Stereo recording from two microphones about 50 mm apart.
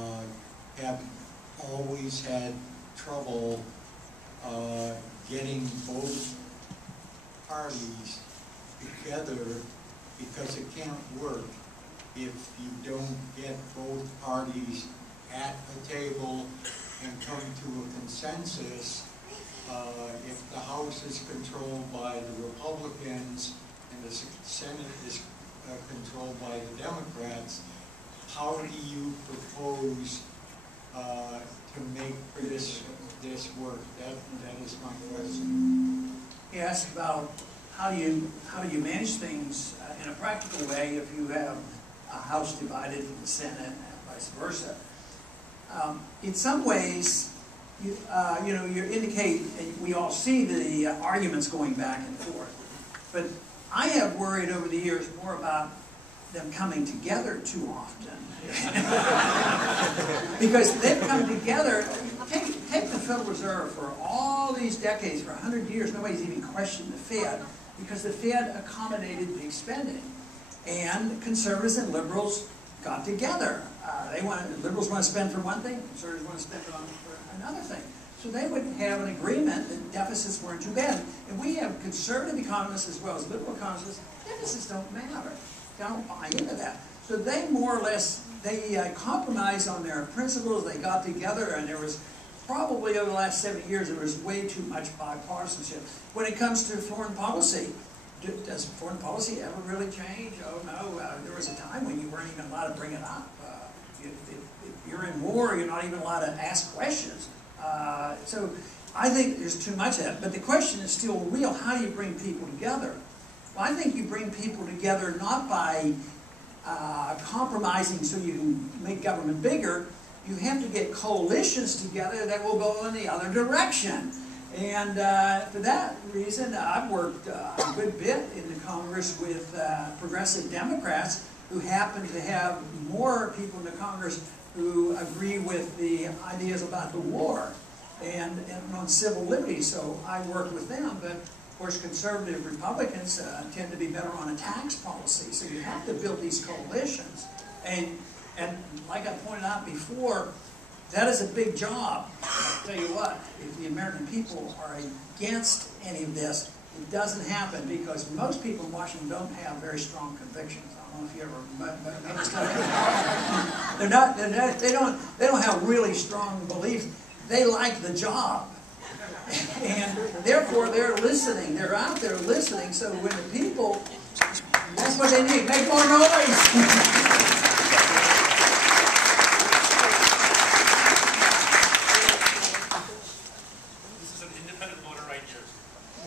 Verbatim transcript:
uh, have always had trouble uh, getting both parties together, because it can't work if you don't get both parties at a table and come to a consensus. Uh, if the House is controlled by the Republicans and the Senate is uh, controlled by the Democrats, how do you propose uh, to make this this work? That that is my question. He asked about how do you how do you manage things uh, in a practical way if you have a House divided from the Senate and vice versa. Um, in some ways, you, uh, you know, you indicate, and we all see the uh, arguments going back and forth. But I have worried over the years more about them coming together too often. Because they've come together. Take, take the Federal Reserve for all these decades, for a hundred years, nobody's even questioned the Fed, because the Fed accommodated big spending. And conservatives and liberals got together. Uh, they want, liberals want to spend for one thing, conservatives want to spend for another thing. So they would have an agreement that deficits weren't too bad. And we have conservative economists as well as liberal economists. Deficits don't matter. They don't buy into that. So they more or less, they uh, compromised on their principles. They got together, and there was probably over the last seven years, there was way too much bipartisanship. When it comes to foreign policy, does foreign policy ever really change? Oh no, uh, there was a time when you weren't even allowed to bring it up. Uh, if, if, if you're in war, you're not even allowed to ask questions. Uh, so I think there's too much of that. But the question is still real. How do you bring people together? Well, I think you bring people together not by uh, compromising so you can make government bigger. You have to get coalitions together that will go in the other direction. And uh, for that reason, I've worked uh, a good bit in the Congress with uh, progressive Democrats who happen to have more people in the Congress who agree with the ideas about the war and, and on civil liberties. So I work with them. But of course, conservative Republicans uh, tend to be better on a tax policy. So you have to build these coalitions. And, and like I pointed out before, that is a big job. I'll tell you what, if the American people are against any of this, it doesn't happen because most people in Washington don't have very strong convictions. I don't know if you ever noticed that. They're not, they're not, they don't, they don't have really strong beliefs. They like the job. And therefore they're listening. They're out there listening. So when the people, that's what they need. Make more noise.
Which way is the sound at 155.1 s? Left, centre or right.
Centre.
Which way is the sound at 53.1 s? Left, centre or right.
Centre.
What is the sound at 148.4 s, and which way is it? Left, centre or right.
Speech, centre.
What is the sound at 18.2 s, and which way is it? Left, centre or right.
Speech, centre.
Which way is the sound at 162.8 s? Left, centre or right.
Centre.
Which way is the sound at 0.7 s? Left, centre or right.
Centre.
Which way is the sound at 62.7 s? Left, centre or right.
Centre.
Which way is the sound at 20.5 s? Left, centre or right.
Centre.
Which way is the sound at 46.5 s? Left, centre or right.
Centre.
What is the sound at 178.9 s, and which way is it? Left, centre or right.
Applause, centre.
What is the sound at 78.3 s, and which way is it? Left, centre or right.
Speech, centre.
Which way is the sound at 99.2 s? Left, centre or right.
Centre.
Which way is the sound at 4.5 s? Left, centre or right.
Centre.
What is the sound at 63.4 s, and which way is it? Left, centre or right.
Speech, centre.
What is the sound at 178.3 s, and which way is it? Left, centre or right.
Applause, centre.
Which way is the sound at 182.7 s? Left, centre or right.
Right.